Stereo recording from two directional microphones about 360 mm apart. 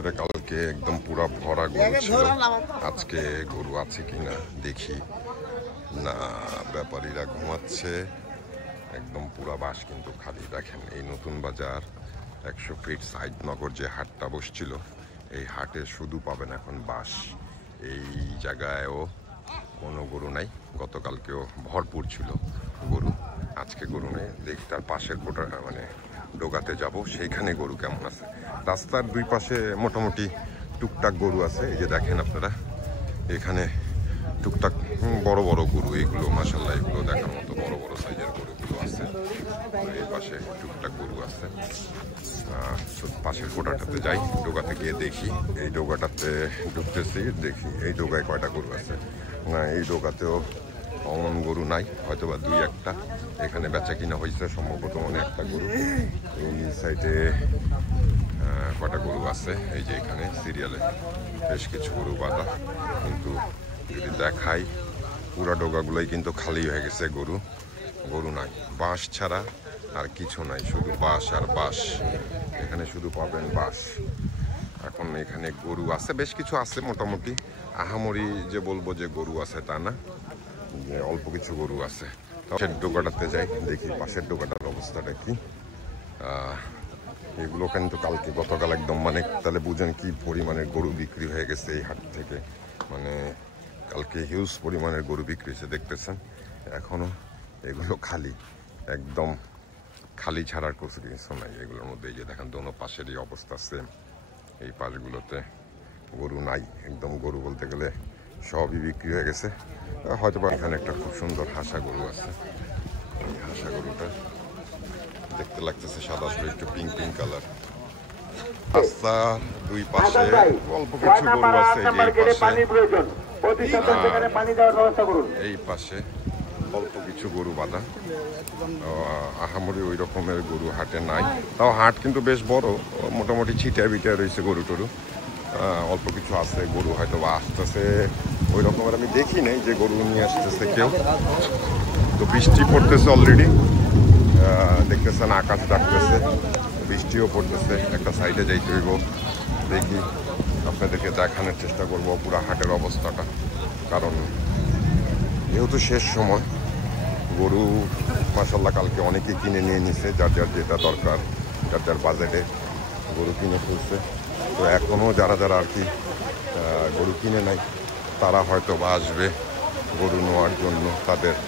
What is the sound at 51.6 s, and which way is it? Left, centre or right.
Speech, centre.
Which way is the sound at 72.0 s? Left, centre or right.
Right.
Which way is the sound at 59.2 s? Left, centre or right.
Centre.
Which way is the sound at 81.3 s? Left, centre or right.
Centre.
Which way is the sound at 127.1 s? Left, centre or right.
Centre.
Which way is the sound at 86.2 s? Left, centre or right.
Centre.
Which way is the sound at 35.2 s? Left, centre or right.
Centre.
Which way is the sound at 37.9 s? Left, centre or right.
Centre.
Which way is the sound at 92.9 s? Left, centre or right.
Centre.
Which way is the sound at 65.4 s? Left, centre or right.
Centre.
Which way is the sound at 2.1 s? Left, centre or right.
Centre.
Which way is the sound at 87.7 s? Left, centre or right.
Centre.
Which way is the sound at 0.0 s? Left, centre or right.
Centre.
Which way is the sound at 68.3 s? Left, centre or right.
Centre.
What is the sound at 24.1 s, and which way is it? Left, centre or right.
Speech, centre.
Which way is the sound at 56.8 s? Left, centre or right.
Centre.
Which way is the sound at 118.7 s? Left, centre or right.
Centre.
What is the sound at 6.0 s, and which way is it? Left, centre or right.
Speech, centre.